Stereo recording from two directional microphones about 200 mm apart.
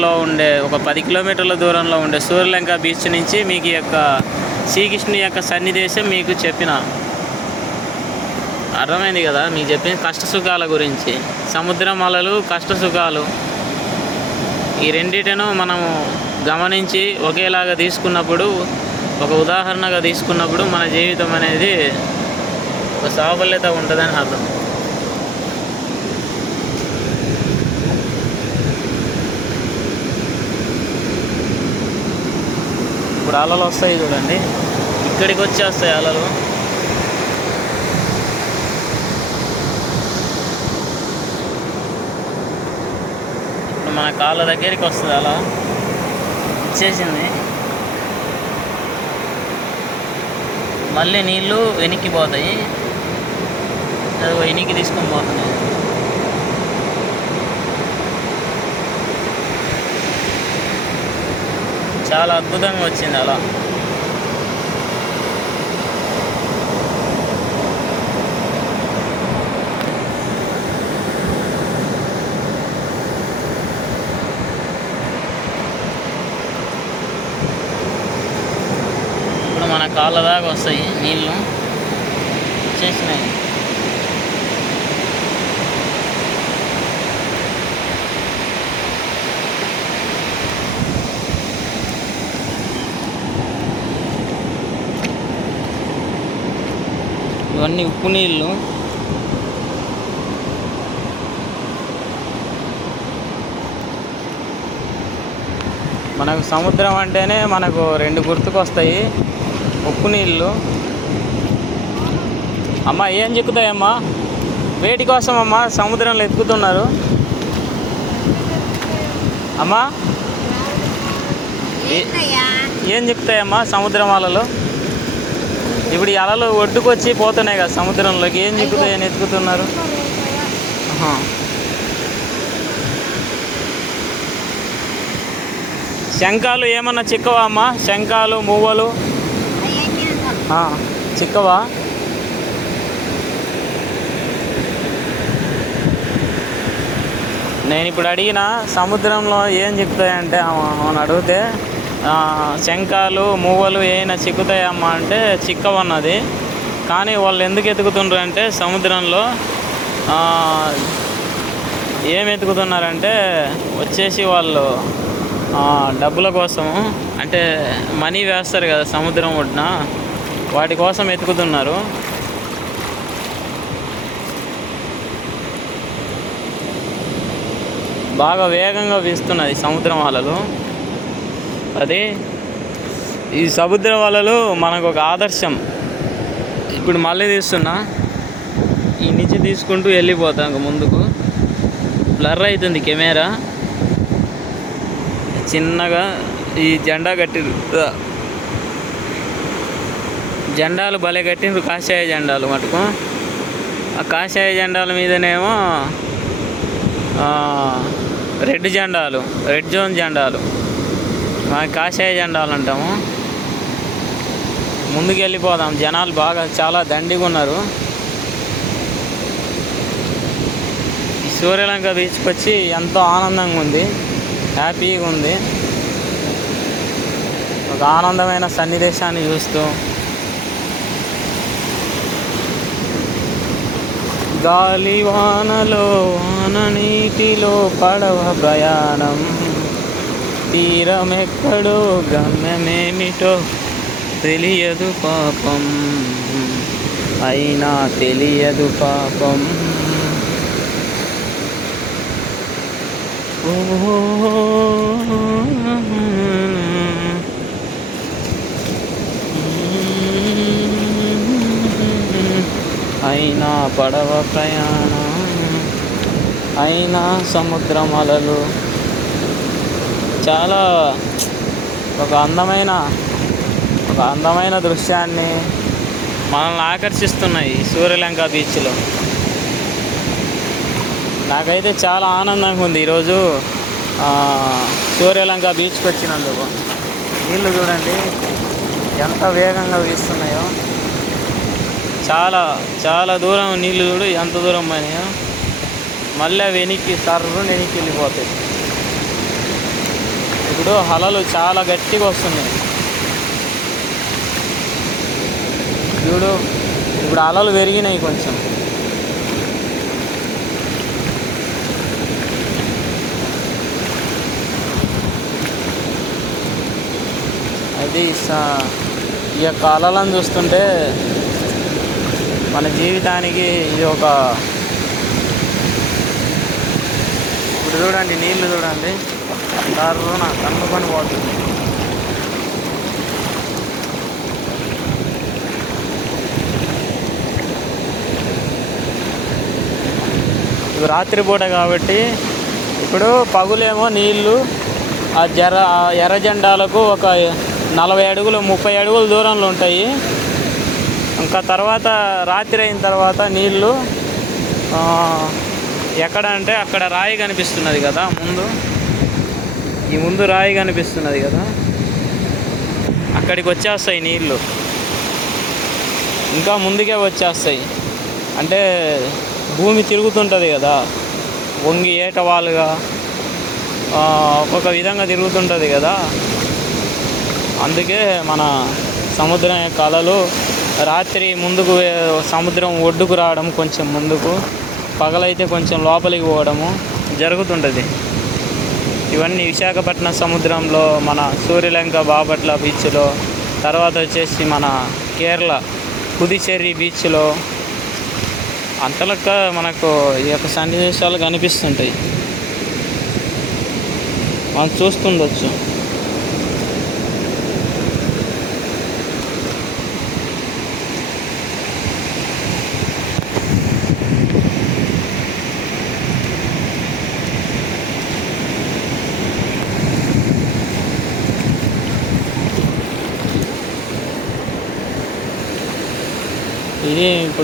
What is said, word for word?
లో ఉండే ఒక పది కిలోమీటర్ల దూరంలో ఉండే సూర్యలంక బీచ్ నుంచి మీకు ఈ యొక్క శ్రీకృష్ణుని యొక్క సన్నిదేశం మీకు చెప్పిన అర్థమైంది కదా. మీకు చెప్పిన కష్ట సుఖాల గురించి, సముద్రం అలలు కష్ట సుఖాలు ఈ రెండిటను మనము గమనించి ఒకేలాగా తీసుకున్నప్పుడు, ఒక ఉదాహరణగా తీసుకున్నప్పుడు మన జీవితం అనేది ఒక సాఫల్యత ఉంటుందని అర్థం. ఇప్పుడు అలలు వస్తాయి చూడండి, ఇక్కడికి వచ్చేస్తాయి అలలు. ఇప్పుడు మన కాళ్ళ దగ్గరికి వస్తుంది, అలా వచ్చేసింది. మళ్ళీ నీళ్ళు వెనక్కిపోతాయి, వెనక్కి తీసుకొని పోతున్నాయి. చాలా అద్భుతంగా వచ్చింది అలా. ఇప్పుడు మన కాళ్ళ దాకా వస్తాయి నీళ్ళు, వచ్చేసినాయి. ఇవన్నీ ఉప్పు నీళ్ళు. మనకు సముద్రం అంటేనే మనకు రెండు గుర్తుకు వస్తాయి, ఉప్పు నీళ్ళు. అమ్మ ఏం చిక్కుతాయమ్మా? వేటి కోసం అమ్మా సముద్రంలో ఎత్తుకుతున్నారు అమ్మా? ఏం చిక్కుతాయమ్మా సముద్రం అలలు? ఇప్పుడు ఈ అలలు ఒడ్డుకొచ్చి పోతున్నాయి కదా సముద్రంలోకి, ఏం చిక్కుతాయని ఎత్తుకుతున్నారు? శంఖాలు ఏమన్నా చిక్కవా అమ్మా? శంఖాలు, మువ్వలు చిక్కవా? నేను ఇప్పుడు అడిగిన సముద్రంలో ఏం చిక్కుతాయంటే అని అడిగితే శంఖాలు, మువ్వలు ఏమైనా చిక్కుతాయమ్మా అంటే చిక్కవన్నది. కానీ వాళ్ళు ఎందుకు ఎతుకుతున్నారు అంటే సముద్రంలో ఏం ఎతుకుతున్నారంటే వచ్చేసి వాళ్ళు డబ్బుల కోసము, అంటే మనీ వేస్తారు కదా సముద్రం ఒడ్డున, వాటి కోసం ఎతుకుతున్నారు. బాగా వేగంగా వీస్తున్నది సముద్రం అలలు. అది ఈ సముద్రం అలలు మనకు ఒక ఆదర్శం. ఇప్పుడు మళ్ళీ తీస్తున్నా, ఈ నుంచి తీసుకుంటూ వెళ్ళిపోతాం ఇంక ముందుకు. బ్లర్ అవుతుంది కెమెరా, చిన్నగా ఈ జెండా కట్టిరు, జెండాలు భలే కట్టిండ్రు, కాషాయ జెండాలు మటుకు. ఆ కాషాయ జెండాల మీదనేమో రెడ్ జెండాలు, రెడ్ జోన్ జెండాలు, కాషాయ జెండాలు అంటాము. ముందుకు వెళ్ళిపోదాం, జనాలు బాగా చాలా దండిగా ఉన్నారు. ఈ సూర్యలంక బీచ్కి వచ్చి ఎంతో ఆనందంగా ఉంది, హ్యాపీగా ఉంది. ఒక ఆనందమైన సన్నివేశాన్ని చూస్తూ గాలి వానలో వాన నీటిలో పడవ ప్రయాణం, తీరం ఎక్కడో గమ్యమేమిటో తెలియదు పాపం, అయినా తెలియదు పాపం. అయినా పడవ ప్రయాణం, అయినా సముద్రం అలలు. చాలా ఒక అందమైన ఒక అందమైన దృశ్యాన్ని మనల్ని ఆకర్షిస్తున్నాయి సూర్యలంక బీచ్లో. నాకైతే చాలా ఆనందంగా ఉంది ఈరోజు సూర్యలంక బీచ్కి వచ్చినందుకు. నీళ్ళు చూడండి ఎంత వేగంగా వీస్తున్నాయో, చాలా చాలా దూరం నీళ్ళు చూడు ఎంత దూరం పోయినాయో, మళ్ళీ వెనక్కి సర్రు వెనక్కి వెళ్ళిపోతాయి. ఇప్పుడు అలలు చాలా గట్టిగా వస్తున్నాయి చూడు, ఇప్పుడు అలలు పెరిగినాయి కొంచెం. అది ఈ యొక్క అలలను చూస్తుంటే మన జీవితానికి ఇది ఒక, ఇప్పుడు చూడండి నీళ్ళు చూడండి దారుణ కన్ను పని పోతుంది. ఇప్పుడు రాత్రిపూట కాబట్టి ఇప్పుడు పగులేమో నీళ్ళు ఆ జర ఎర్ర జెండాలకు ఒక నలభై అడుగులు ముప్పై అడుగుల దూరంలో ఉంటాయి. ఇంకా తర్వాత రాత్రి అయిన తర్వాత నీళ్ళు ఎక్కడ అంటే అక్కడ రాయి కనిపిస్తున్నది కదా, ముందు ఈ ముందు రాయి కనిపిస్తున్నది కదా, అక్కడికి వచ్చేస్తాయి నీళ్ళు, ఇంకా ముందుకే వచ్చేస్తాయి. అంటే భూమి తిరుగుతుంటుంది కదా, వంగి ఏటవాలుగా ఒక్కొక్క విధంగా తిరుగుతుంటుంది కదా, అందుకే మన సముద్రం యొక్క అలలు రాత్రి ముందుకు సముద్రం ఒడ్డుకు రావడం, కొంచెం ముందుకు, పగలైతే కొంచెం లోపలికి పోవడము జరుగుతుంటుంది. ఇవన్నీ విశాఖపట్నం సముద్రంలో, మన సూర్యలంక బాపట్ల బీచ్లో, తర్వాత వచ్చేసి మన కేరళ పుదుచ్చేరి బీచ్లో అంతలక్క మనకు ఈ యొక్క సన్నివేశాలు కనిపిస్తుంటాయి, మనం చూస్తుండొచ్చు. ఇది ఇప్పుడు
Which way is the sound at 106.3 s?
15° left (ahead or behind).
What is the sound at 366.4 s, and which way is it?
Speech, 20° left (ahead or behind).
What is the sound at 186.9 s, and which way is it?
Speech, 15° left (ahead or behind).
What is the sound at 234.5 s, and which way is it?
Speech, 15° left (ahead or behind).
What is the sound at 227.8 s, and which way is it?
Speech, 15° left (ahead or behind).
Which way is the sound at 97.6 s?
30° left (ahead or behind).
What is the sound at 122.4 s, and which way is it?
Speech, 15° left (ahead or behind).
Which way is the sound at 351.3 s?
10° left (ahead or behind).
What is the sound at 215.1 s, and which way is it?
Speech, 10° left (ahead or behind).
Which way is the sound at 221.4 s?
5° left (ahead or behind).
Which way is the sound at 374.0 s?
15° left (ahead or behind).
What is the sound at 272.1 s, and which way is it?
Speech, 20° left (ahead or behind).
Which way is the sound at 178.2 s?
15° left (ahead or behind).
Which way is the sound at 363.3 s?
5° right (ahead or behind).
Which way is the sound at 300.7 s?
25° left (ahead or behind).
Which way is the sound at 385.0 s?
20° left (ahead or behind).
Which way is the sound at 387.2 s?
10° left (ahead or behind).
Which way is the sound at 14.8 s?
Centre (ahead or behind).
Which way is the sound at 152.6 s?
10° left (ahead or behind).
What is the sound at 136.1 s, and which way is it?
Speech, centre (ahead or behind).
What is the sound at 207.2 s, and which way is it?
Speech, 5° right (ahead or behind).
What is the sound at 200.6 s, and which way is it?
Speech, 10° right (ahead or behind).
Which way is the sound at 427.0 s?
30° left (ahead or behind).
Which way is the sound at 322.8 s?
15° left (ahead or behind).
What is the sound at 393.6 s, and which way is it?
Speech, 10° left (ahead or behind).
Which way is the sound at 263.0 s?
15° left (ahead or behind).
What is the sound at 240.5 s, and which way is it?
Speech, 20° left (ahead or behind).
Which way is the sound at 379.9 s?
25° left (ahead or behind).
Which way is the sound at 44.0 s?
5° left (ahead or behind).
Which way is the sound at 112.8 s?
20° left (ahead or behind).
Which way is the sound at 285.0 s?
20° left (ahead or behind).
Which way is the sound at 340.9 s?
10° left (ahead or behind).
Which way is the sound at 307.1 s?
20° left (ahead or behind).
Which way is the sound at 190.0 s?
5° left (ahead or behind).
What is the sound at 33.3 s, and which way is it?
Speech, 15° left (ahead or behind).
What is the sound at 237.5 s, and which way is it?
Speech, 15° left (ahead or behind).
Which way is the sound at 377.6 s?
15° left (ahead or behind).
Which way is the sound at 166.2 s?
10° left (ahead or behind).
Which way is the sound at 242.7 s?
Centre (ahead or behind).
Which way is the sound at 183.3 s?
5° left (ahead or behind).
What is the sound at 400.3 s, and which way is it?
Speech, 20° left (ahead or behind).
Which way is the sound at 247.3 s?
10° left (ahead or behind).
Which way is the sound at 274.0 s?
20° left (ahead or behind).